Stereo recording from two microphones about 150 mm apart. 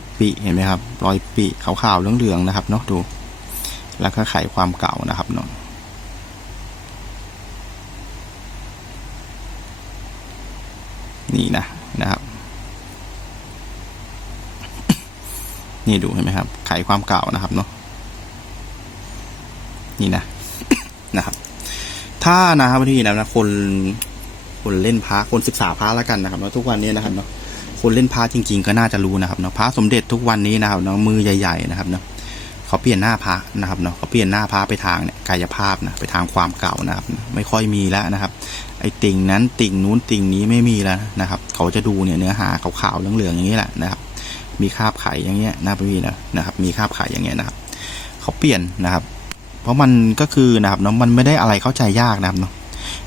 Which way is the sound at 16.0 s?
5° left (ahead or behind).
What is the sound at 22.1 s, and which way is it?
Speech, centre (ahead or behind).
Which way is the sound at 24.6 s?
15° left (ahead or behind).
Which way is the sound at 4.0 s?
10° left (ahead or behind).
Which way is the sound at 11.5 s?
5° left (ahead or behind).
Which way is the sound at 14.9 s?
Centre (ahead or behind).